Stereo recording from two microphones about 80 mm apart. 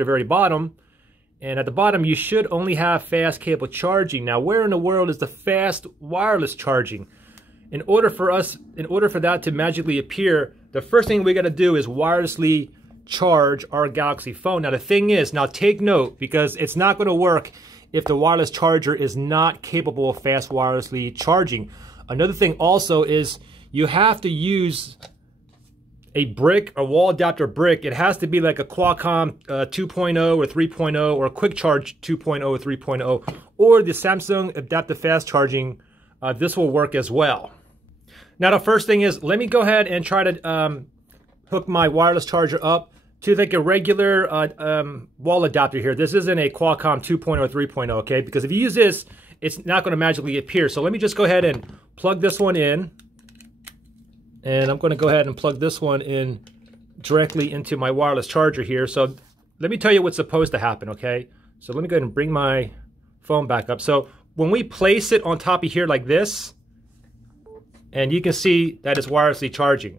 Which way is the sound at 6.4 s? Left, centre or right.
Right.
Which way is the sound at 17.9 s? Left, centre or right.
Right.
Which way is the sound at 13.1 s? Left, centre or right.
Right.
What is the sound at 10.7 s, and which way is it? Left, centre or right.
Speech, centre.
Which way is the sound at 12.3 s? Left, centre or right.
Right.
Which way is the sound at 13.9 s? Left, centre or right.
Right.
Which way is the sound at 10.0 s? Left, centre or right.
Centre.